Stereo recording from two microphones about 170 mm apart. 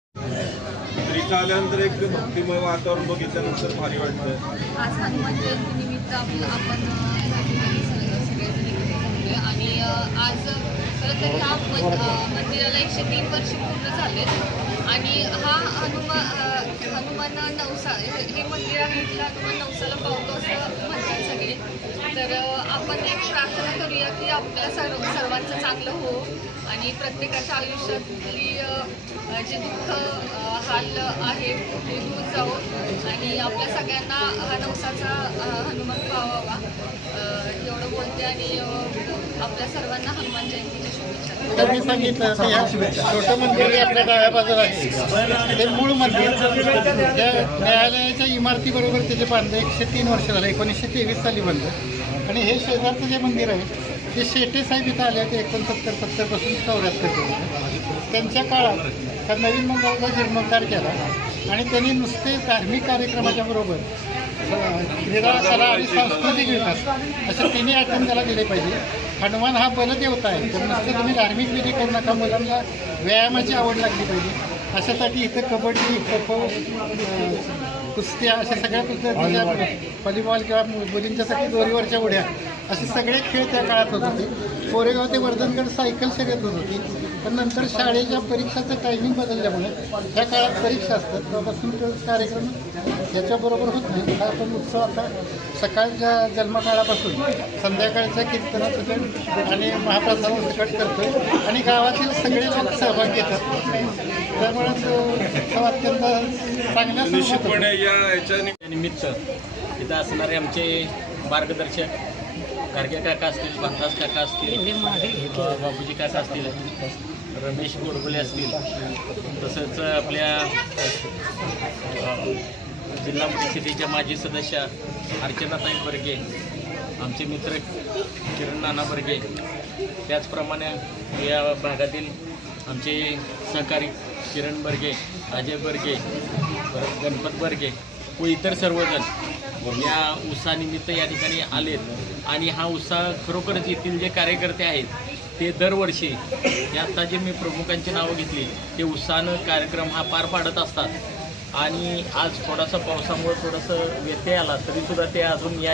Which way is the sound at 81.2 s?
15° left (ahead or behind).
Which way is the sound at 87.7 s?
5° left (ahead or behind).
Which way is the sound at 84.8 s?
5° left (ahead or behind).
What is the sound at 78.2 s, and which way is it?
A man's voice, 10° left (ahead or behind).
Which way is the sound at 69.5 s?
Centre (ahead or behind).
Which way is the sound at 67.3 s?
10° left (ahead or behind).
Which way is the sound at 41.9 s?
Centre (ahead or behind).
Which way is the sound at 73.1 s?
5° left (ahead or behind).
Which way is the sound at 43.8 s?
20° left (ahead or behind).